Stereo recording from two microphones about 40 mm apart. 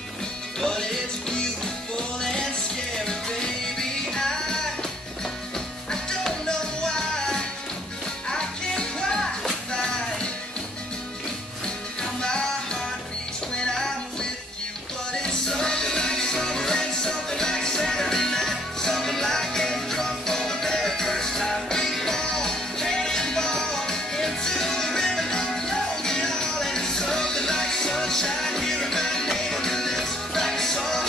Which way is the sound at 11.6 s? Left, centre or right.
Centre.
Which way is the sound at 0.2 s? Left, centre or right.
Centre.